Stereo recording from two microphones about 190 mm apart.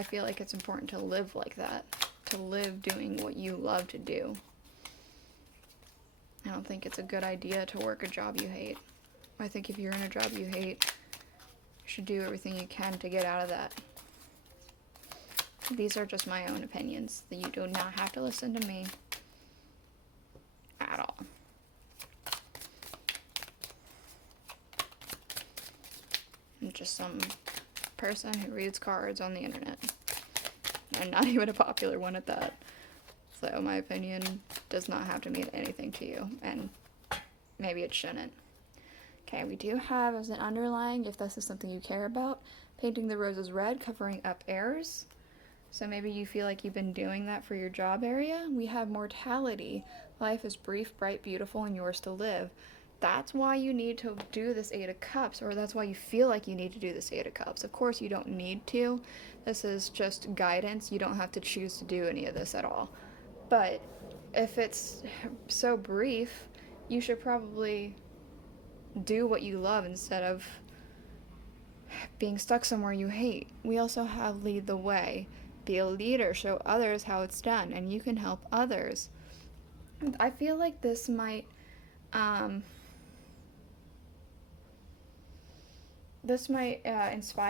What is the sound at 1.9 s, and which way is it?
Typewriter, 10° right (ahead or behind).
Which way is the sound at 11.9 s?
50° right (ahead or behind).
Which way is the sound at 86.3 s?
45° right (ahead or behind).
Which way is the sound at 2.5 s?
50° right (ahead or behind).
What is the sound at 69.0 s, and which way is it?
Speech, 50° right (ahead or behind).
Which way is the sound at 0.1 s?
50° right (ahead or behind).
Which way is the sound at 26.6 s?
50° right (ahead or behind).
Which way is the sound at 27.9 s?
50° right (ahead or behind).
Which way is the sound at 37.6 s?
45° right (ahead or behind).